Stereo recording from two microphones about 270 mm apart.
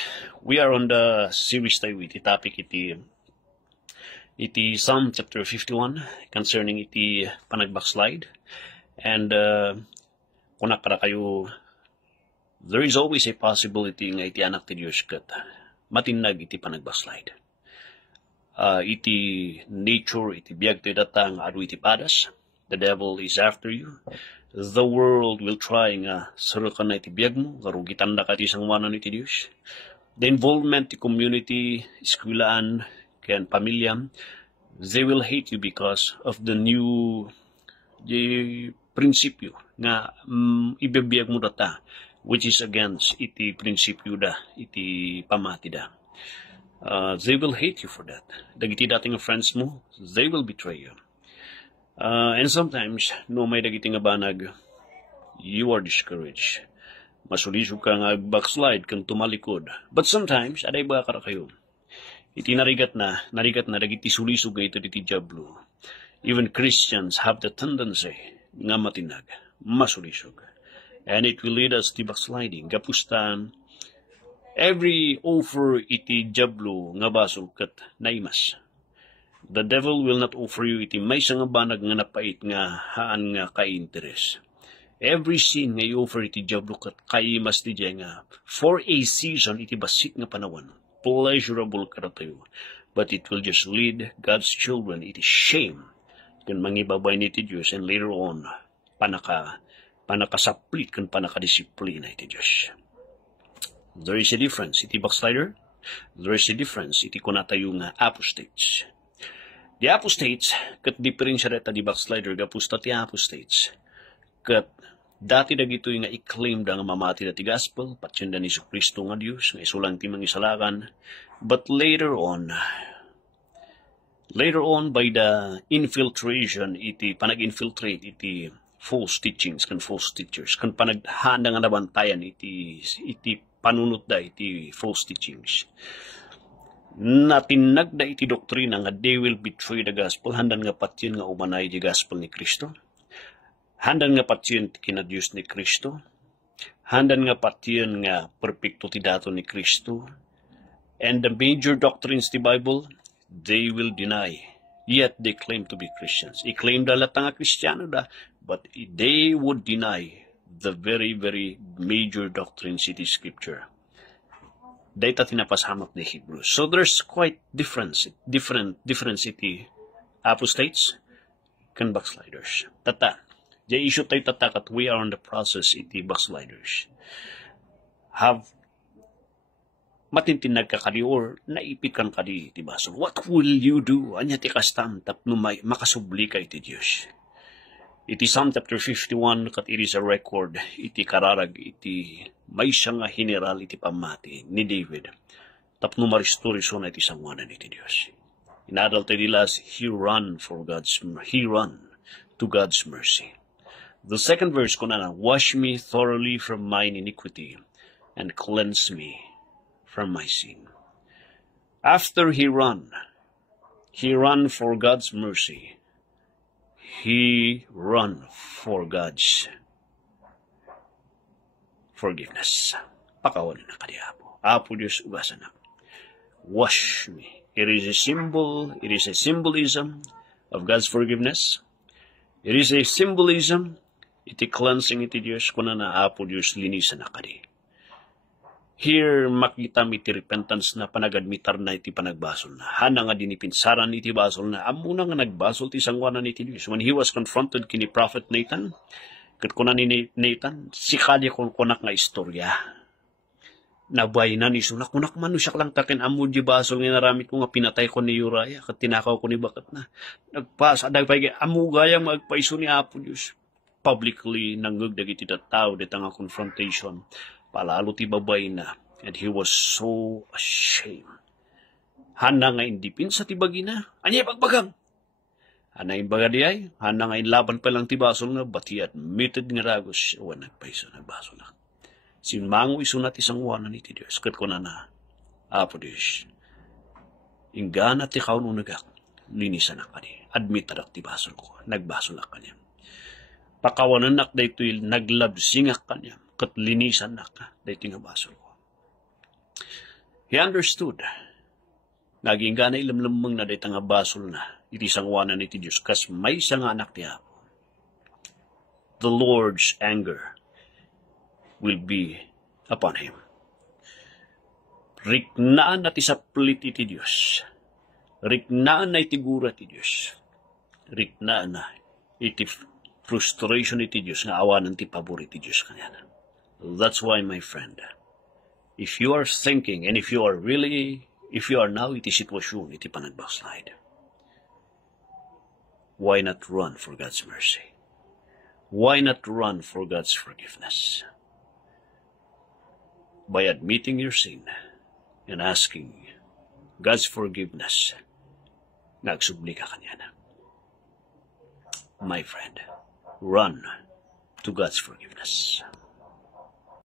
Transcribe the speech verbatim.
we are on the series tayo iti topic iti iti Psalm chapter fifty-one concerning iti panagbackslide. And uh, kunak para kayo, there is always a possibility nga iti anak ti Diyos ket matinag iti panagbackslide. Uh, iti nature, iti biyag ti datang adu iti padas. The devil is after you. The world will try nga sarukan na iti biyag mo, garugitan na ka ti sangwanan iti Diyos. The involvement, the community, eskwelahan, ken pamilya, they will hate you because of the new the prinsipyo nga um, ibibiyag mo data, which is against iti prinsipyo da, iti pamati da. Uh, they will hate you for that. Dagiti dating friends mo, they will betray you. Uh, and sometimes, no may dagiti nga banag, you are discouraged. Masuliso ka nga backslide kang tumalikod. But sometimes, aday ba kara kayo? Iti narigat na, narigat na, dagiti suliso ga ito diti diablo. Even Christians have the tendency nga matinag, masulisog. And it will lead us to backsliding. Gapustan, every offer iti diablo nga basol ket naimas. The devil will not offer you iti maysa nga banag nga napait nga haan nga ka-interes. Every sin nga i-offer iti diablo ket kaimas ti diay nga for a season iti basit nga panawan. Pleasurable karatayo. But it will just lead God's children iti shame ken mangibabay ni ti Dios, and later on panaka panakasaplit ken panakadisiplina iti Dios. There is a difference iti backslider. There is a difference iti kunatayo nga apostates. The apostates ket diferensya reta di backslider gapusta ti apostates ket dati dagitoy nga i-claim da nga mamati da ti gospel patyen da ni Jesu-Kristo nga Dios nga isulang ti mangisalakan, but later on later on by the infiltration iti panag-infiltrate iti false teachings kan false teachers kan panaghanda nga nabantayan iti iti panunot da iti false teachings, natinag da iti doktrina nga they will betray the gospel, handan nga patyen nga umanay di gospel ni Kristo, handan nga patyen kina Dios ni Kristo, handan nga patyen nga perpekto ti dato ni Kristo. And the major doctrines ti Bible, they will deny, yet they claim to be Christians. I-claim da lata nga Kristiyano da, but they would deny the very, very major doctrines iti Scripture. Data tinapasamak ni Hebrews. So there's quite difference, different, difference iti apostates can backsliders. Tata, the issue tayo tata kat we are on the process iti backsliders. Have matintinag ka kadi or naipikan kadi ti basol. What will you do? Anya ti kastam tapno makasubli kay ti Diyos. Iti Psalm chapter fifty-one kat it is a record iti kararag iti may siya nga general iti pamati ni David tapno maristuriso na iti sanguanan iti Diyos. Inadal ti dilas, he run for God's he run to God's mercy. The second verse ko na, wash me thoroughly from mine iniquity and cleanse me from my sin. After he run, he run for God's mercy. He run for God's forgiveness. Pakawalan na kadi Apo. Apo Diyos ubasa na. Wash me. It is a symbol, it is a symbolism of God's forgiveness. It is a symbolism, iti cleansing iti Diyos, kuna na Apo Diyos linisan na kadi. Here, makita mi iti repentance na panagadmitar na iti panagbasol na. Hana nga dinipinsaran iti basol na. Amo na nga nagbasol ti sangwanan iti Diyos. When he was confronted kini Prophet Nathan, kat kuna ni Nathan, sikali kong kunak nga istorya. Nabay na ni Suna, kunak man siya lang takin amo di basol nga naramit ko nga pinatay ko ni Uriah, kat tinakaw ko ni Bakat na. Nagpas, adagpay kaya, amo gayang magpaiso ni Apo Diyos. Publicly, nanggagdag iti tao, ditang nga confrontation. Palalo ti babay na, and he was so ashamed. Hana nga indipin sa tibagi na, anya pagbagang. Hana imbaga di ay, hana nga inlaban pa lang ti basol nga, but he admitted nga ragos, o nagpaiso na basol na. Sinmango iso na ti sangwanan iti Diyos, kat ko na na, Apo Diyos, ingana ti kaon unagak, linisan na kani, admitadak ti basol ko, nagbasol na kanya. Pakawanan nak da ito'y naglabsingak kanya, kat linisan na ka, da ito'y nga basol ko. He understood, naging gana ilamlamang na da ito'y nga basol na, iti sangwanan iti Diyos, kas may isang anak ti Apo. The Lord's anger will be upon him. Riknaan na ti saplit iti Diyos. Riknaan na iti gura iti Diyos. Riknaan na iti frustration iti Diyos nga awanan ti pabor iti Diyos kanya. That's why, my friend, if you are thinking and if you are really, if you are now iti sitwasyon iti panagbackslide, why not run for God's mercy? Why not run for God's forgiveness? By admitting your sin and asking God's forgiveness, nagsubli ka kanya na. My friend, run to God's forgiveness.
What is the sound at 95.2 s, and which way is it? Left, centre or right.
Speech, centre.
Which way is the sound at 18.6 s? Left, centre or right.
Centre.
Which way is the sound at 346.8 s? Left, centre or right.
Centre.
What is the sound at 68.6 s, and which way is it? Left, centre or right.
Speech, centre.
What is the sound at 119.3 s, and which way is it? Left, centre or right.
Speech, centre.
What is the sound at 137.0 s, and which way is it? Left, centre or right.
Speech, centre.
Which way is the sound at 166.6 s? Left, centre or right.
Centre.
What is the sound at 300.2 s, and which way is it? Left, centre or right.
Speech, centre.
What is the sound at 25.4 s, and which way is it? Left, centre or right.
Speech, centre.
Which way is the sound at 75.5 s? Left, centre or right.
Centre.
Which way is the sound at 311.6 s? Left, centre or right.
Centre.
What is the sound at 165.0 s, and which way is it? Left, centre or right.
Speech, centre.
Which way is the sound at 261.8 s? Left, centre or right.
Centre.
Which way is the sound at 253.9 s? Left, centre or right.
Centre.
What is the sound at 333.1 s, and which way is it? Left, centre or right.
Speech, centre.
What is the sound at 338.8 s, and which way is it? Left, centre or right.
Speech, centre.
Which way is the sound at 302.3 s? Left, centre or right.
Centre.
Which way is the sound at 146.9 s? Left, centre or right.
Centre.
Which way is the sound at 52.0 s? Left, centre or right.
Centre.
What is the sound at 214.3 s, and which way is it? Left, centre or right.
Speech, centre.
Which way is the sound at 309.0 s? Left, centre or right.
Centre.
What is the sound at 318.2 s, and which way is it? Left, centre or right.
Speech, centre.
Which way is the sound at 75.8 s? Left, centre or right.
Centre.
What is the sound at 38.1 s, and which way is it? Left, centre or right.
Speech, centre.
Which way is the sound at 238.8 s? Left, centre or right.
Centre.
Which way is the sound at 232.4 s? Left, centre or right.
Centre.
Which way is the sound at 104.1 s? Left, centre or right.
Centre.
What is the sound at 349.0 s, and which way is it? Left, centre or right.
Speech, centre.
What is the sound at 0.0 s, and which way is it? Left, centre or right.
Speech, centre.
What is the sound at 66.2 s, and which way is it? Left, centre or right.
Speech, centre.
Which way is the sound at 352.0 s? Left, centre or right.
Centre.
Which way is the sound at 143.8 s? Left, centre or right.
Centre.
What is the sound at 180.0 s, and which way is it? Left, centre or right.
Speech, centre.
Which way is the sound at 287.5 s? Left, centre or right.
Centre.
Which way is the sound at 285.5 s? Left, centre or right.
Centre.